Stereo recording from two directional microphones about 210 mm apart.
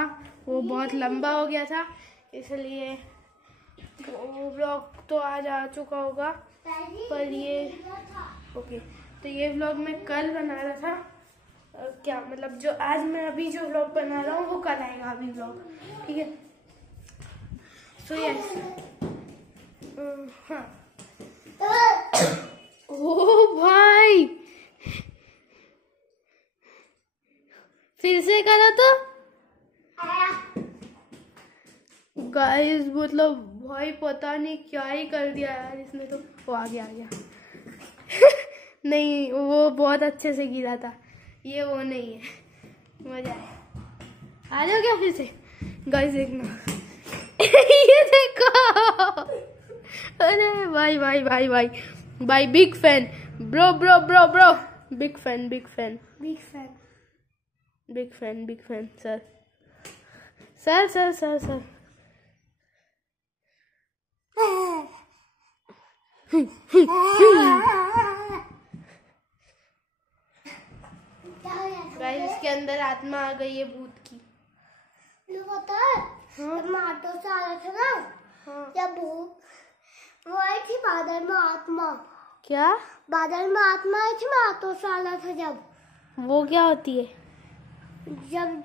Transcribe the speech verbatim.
वो बहुत लंबा हो गया था, इसलिए वो व्लॉग तो आज आ चुका होगा, पर ये ओके तो ये व्लॉग मैं कल बना रहा था। आ, क्या मतलब जो आज मैं अभी जो व्लॉग बना रहा हूँ वो कल आएगा अभी व्लॉग, ठीक है। सो यस हाँ ओ भाई फिर से करा तो गाइस, मतलब भाई पता नहीं क्या ही कर दिया यार इसने तो। वो आ गया आ गया नहीं वो बहुत अच्छे से गिरा था, ये वो नहीं है। मजा आया, आ जाओ क्या फिर से गाइस देखना ये देखो अरे भाई भाई भाई भाई भाई big fan bro bro bro bro big fan big fan big fan big fan big fan sir sir sir sir sir guys इसके अंदर आत्मा आ गई है भूत की। पता है जब मैं ऑटो से आ रहा था ना, हाँ। जब भूत वो आई थी बादल में आत्मा। क्या बादल में आत्मा आई थी, मैं ऑटो से आ रहा था जब। वो क्या होती है? जब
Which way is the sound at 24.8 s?
30° left (ahead or behind).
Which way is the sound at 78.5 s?
5° left (ahead or behind).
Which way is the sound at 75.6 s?
30° right (ahead or behind).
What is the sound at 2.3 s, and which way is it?
A woman's voice, centre (ahead or behind).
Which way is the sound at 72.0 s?
Centre (ahead or behind).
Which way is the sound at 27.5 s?
25° left (ahead or behind).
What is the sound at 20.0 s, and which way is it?
A woman's voice, 5° right (ahead or behind).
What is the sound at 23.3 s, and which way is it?
Child singing, 45° left (ahead or behind).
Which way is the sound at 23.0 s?
30° left (ahead or behind).